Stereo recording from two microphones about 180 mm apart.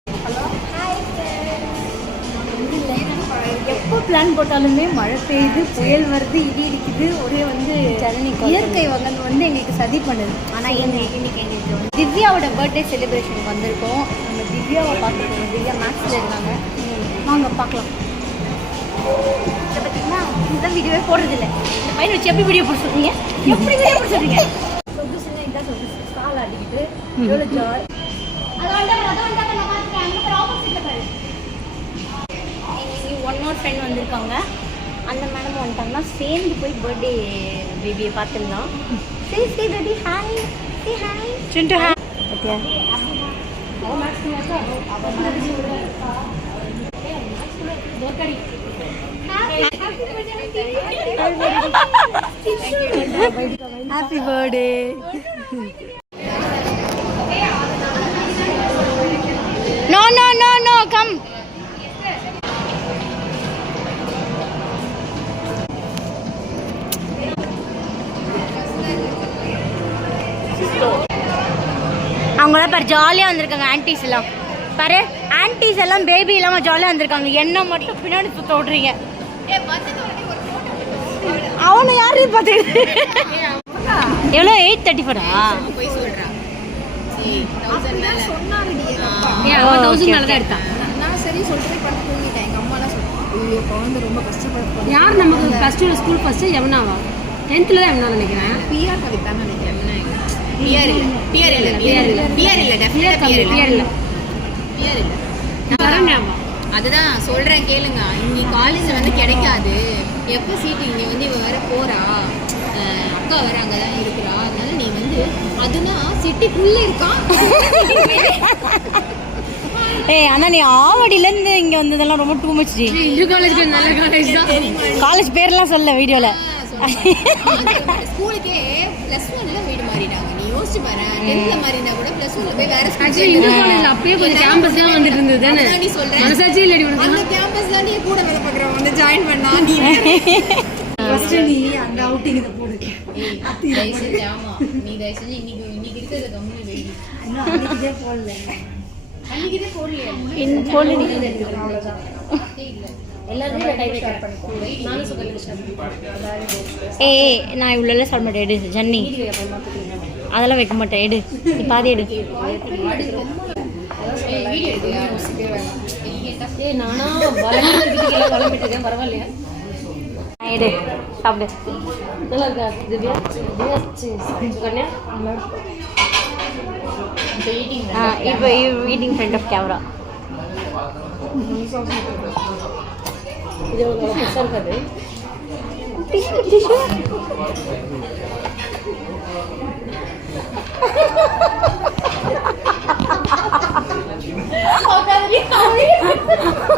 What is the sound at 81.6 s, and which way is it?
A woman's voice, 15° left (ahead or behind).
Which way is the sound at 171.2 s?
10° left (ahead or behind).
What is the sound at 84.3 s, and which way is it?
A woman's voice, 5° left (ahead or behind).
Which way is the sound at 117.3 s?
50° left (ahead or behind).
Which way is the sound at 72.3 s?
15° left (ahead or behind).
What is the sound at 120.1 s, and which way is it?
A woman's voice, 45° left (ahead or behind).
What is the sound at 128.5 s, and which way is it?
A woman's voice, 60° left (ahead or behind).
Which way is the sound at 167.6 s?
25° left (ahead or behind).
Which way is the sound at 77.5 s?
5° right (ahead or behind).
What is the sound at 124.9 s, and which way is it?
A woman's voice, 40° left (ahead or behind).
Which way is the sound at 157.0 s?
40° left (ahead or behind).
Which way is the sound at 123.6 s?
65° right (ahead or behind).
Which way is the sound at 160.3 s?
40° left (ahead or behind).